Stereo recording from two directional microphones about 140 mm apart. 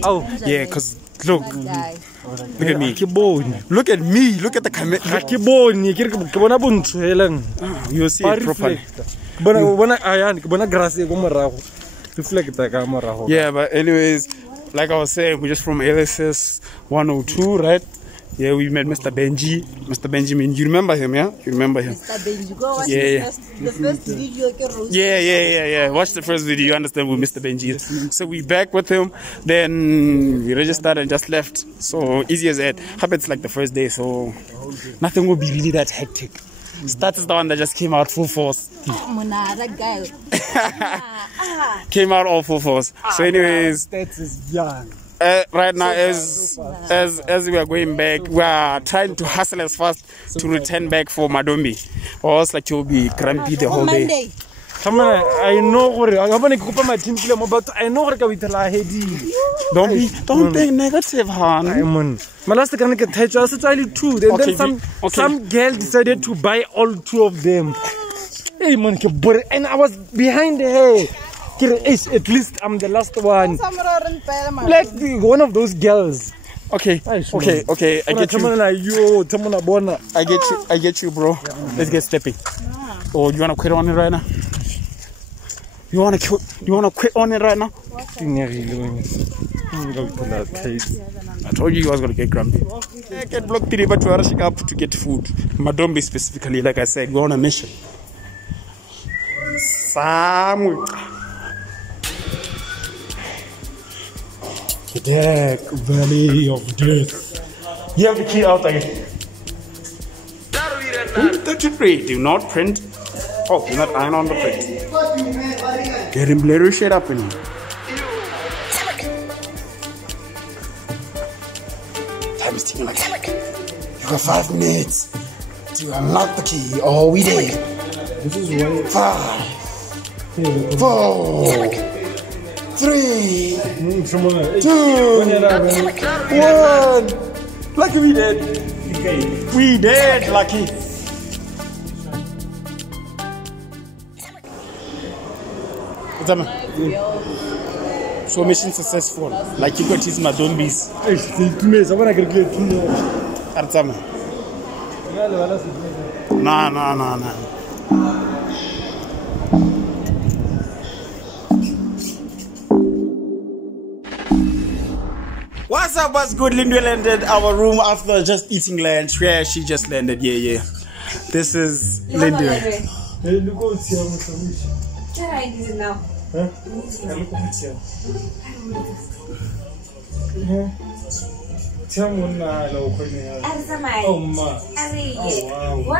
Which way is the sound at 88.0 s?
10° right (ahead or behind).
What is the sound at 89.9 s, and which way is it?
Speech, 5° right (ahead or behind).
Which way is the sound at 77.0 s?
35° right (ahead or behind).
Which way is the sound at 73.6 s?
30° right (ahead or behind).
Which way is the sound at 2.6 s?
Centre (ahead or behind).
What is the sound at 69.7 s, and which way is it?
Speech, 15° right (ahead or behind).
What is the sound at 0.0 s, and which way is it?
Speech, centre (ahead or behind).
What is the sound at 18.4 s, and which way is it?
Speech, 5° right (ahead or behind).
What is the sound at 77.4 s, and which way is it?
Speech, 15° right (ahead or behind).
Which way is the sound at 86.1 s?
Centre (ahead or behind).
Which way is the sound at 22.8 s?
5° right (ahead or behind).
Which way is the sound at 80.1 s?
25° left (ahead or behind).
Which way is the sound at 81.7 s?
10° left (ahead or behind).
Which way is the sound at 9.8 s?
10° right (ahead or behind).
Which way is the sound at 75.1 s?
20° right (ahead or behind).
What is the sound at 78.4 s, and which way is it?
Speech, 20° right (ahead or behind).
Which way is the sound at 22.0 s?
20° right (ahead or behind).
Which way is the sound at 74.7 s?
10° right (ahead or behind).